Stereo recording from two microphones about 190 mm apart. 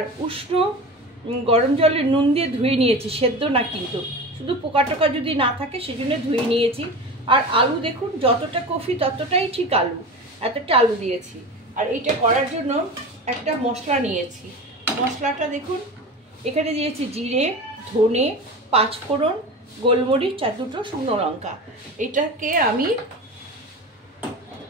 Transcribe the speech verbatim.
উষ্ণ গরম জলে নুন দিয়ে ধুয়ে নিয়েছি, সেদ্ধ না কিন্তু, শুধু পোকা টোকা যদি না থাকে সেজন্য ধুয়ে নিয়েছি। আর আলু দেখুন, যতটা কফি ততটাই ঠিক আলু, এতটা আলু দিয়েছি। আর এইটা করার জন্য একটা মশলা নিয়েছি। মশলাটা দেখুন, এখানে দিয়েছি জিরে, ধনে, পাঁচফোড়ন, গোলমরিচ আর দুটো শুকনো লঙ্কা। এটাকে আমি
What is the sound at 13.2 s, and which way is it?
A woman's voice, 40° right (ahead or behind).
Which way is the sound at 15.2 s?
40° right (ahead or behind).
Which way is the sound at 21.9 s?
40° right (ahead or behind).